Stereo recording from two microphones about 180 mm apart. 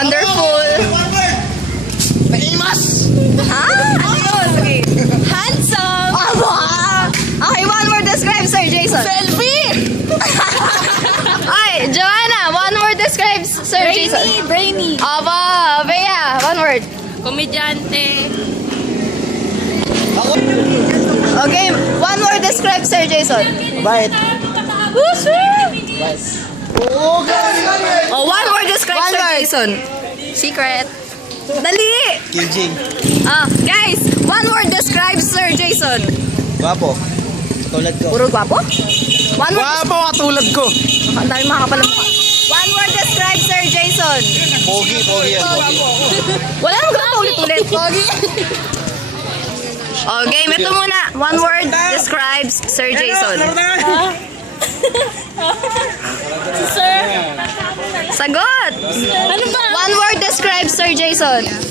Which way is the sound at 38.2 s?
15° left (ahead or behind).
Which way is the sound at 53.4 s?
90° left.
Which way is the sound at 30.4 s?
Centre (ahead or behind).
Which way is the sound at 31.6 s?
10° left (ahead or behind).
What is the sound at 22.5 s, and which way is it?
Speech, 5° left (ahead or behind).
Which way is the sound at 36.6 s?
5° right (ahead or behind).